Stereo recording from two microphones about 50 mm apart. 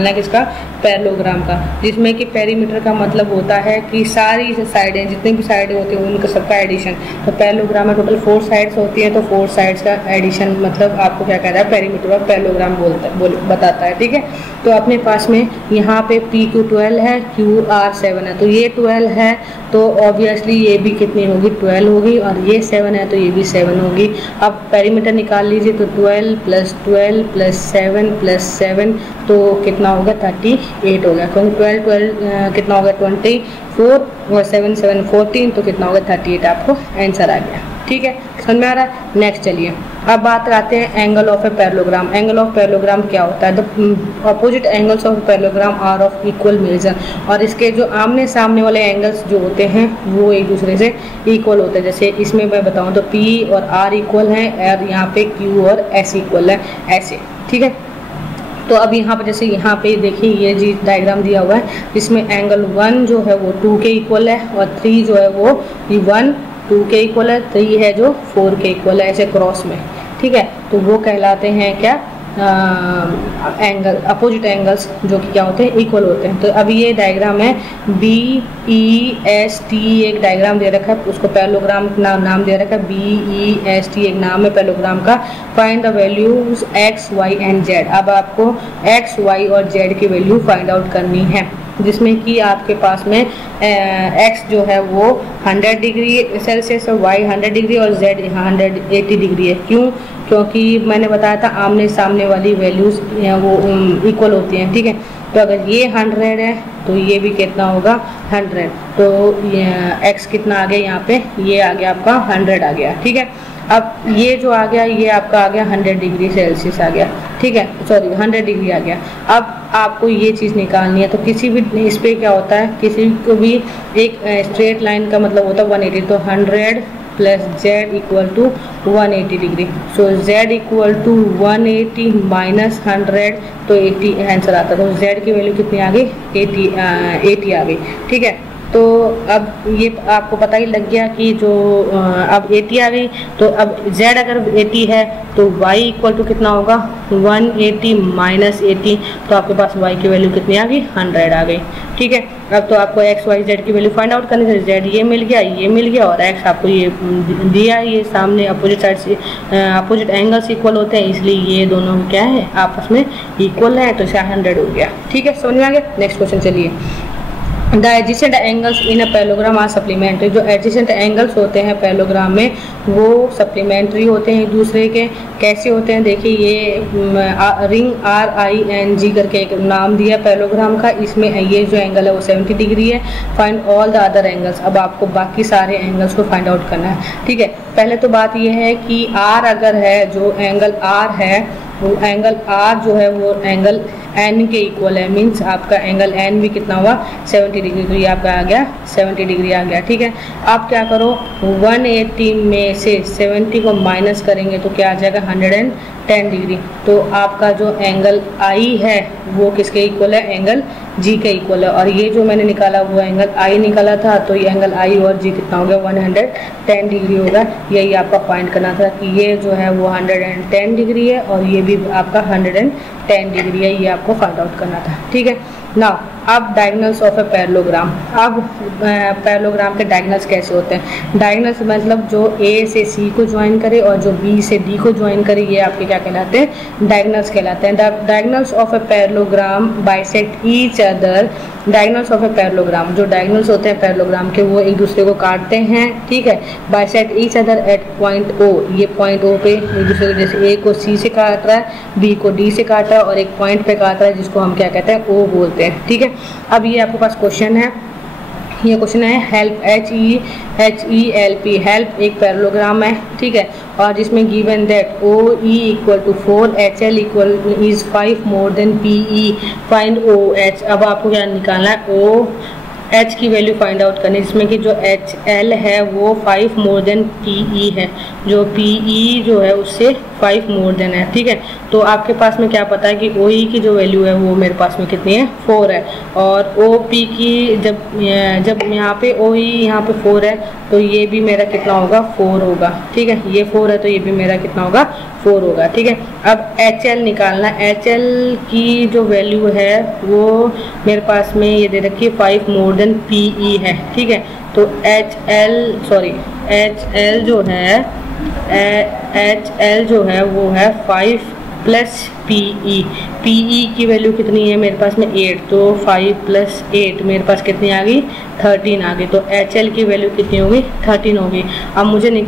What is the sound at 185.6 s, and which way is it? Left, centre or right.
A woman's voice, centre.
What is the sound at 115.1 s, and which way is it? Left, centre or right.
A woman's voice, centre.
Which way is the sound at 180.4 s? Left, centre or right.
Left.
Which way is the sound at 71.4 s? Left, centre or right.
Centre.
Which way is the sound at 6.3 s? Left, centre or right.
Centre.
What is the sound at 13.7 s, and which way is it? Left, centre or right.
A woman's voice, centre.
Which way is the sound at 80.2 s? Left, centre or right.
Centre.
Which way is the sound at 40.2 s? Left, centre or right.
Centre.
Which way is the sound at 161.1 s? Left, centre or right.
Centre.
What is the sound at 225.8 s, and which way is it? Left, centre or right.
A woman's voice, centre.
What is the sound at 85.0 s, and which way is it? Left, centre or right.
A woman's voice, left.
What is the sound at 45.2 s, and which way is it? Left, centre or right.
A man's voice, centre.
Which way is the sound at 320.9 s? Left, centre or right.
Centre.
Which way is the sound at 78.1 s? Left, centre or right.
Centre.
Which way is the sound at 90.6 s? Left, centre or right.
Centre.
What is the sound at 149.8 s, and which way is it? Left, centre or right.
Speech, centre.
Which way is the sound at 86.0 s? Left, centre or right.
Centre.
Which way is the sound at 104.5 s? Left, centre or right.
Centre.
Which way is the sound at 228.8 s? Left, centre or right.
Centre.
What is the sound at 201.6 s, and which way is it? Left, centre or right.
A woman's voice, centre.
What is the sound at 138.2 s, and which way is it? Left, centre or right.
Speech, centre.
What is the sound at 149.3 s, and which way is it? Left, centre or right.
Speech, left.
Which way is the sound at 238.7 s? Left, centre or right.
Centre.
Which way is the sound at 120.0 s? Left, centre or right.
Centre.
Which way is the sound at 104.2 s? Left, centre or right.
Left.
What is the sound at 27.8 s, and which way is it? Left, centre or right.
Speech, centre.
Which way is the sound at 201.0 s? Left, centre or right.
Left.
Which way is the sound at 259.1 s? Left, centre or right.
Centre.